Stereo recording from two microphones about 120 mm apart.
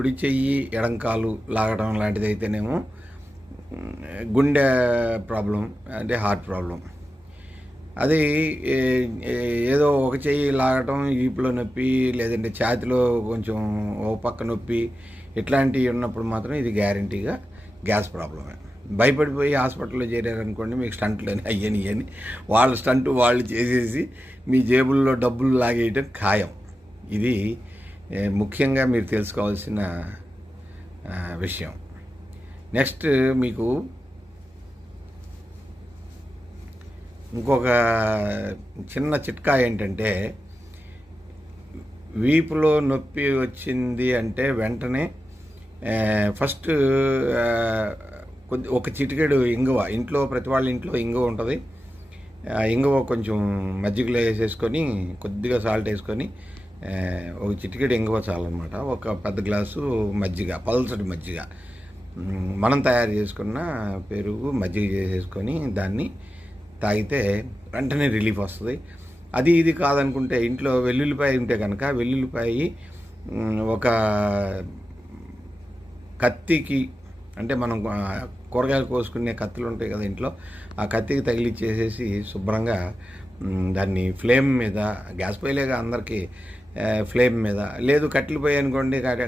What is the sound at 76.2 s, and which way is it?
Speech, 15° right (ahead or behind).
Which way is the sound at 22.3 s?
15° right (ahead or behind).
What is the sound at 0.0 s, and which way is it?
Speech, 15° right (ahead or behind).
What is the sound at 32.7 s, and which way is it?
Speech, 15° right (ahead or behind).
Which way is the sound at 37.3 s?
20° right (ahead or behind).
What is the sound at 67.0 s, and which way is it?
Speech, 15° right (ahead or behind).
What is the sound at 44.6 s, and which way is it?
Speech, 15° right (ahead or behind).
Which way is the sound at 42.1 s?
15° right (ahead or behind).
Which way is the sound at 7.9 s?
15° right (ahead or behind).